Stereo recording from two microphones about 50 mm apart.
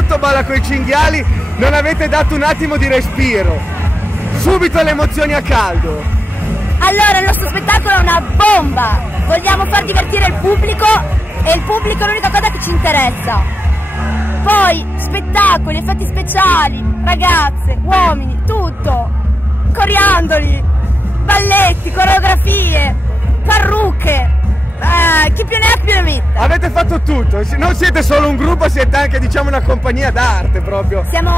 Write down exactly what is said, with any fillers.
Balla coi cinghiali, non avete dato un attimo di respiro, subito le emozioni a caldo. Allora il nostro spettacolo è una bomba, vogliamo far divertire il pubblico e il pubblico è l'unica cosa che ci interessa. Poi spettacoli, effetti speciali, ragazze, uomini, tutto, coriandoli, balletti, coreografie, parrucche. Eh, chi più ne ha più ne metta. Avete fatto tutto, non siete solo un gruppo, siete anche, diciamo, una compagnia d'arte proprio. Siamo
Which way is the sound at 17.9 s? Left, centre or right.
Left.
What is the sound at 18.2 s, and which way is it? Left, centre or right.
Speech, left.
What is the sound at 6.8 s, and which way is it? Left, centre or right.
Speech, left.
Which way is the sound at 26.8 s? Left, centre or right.
Centre.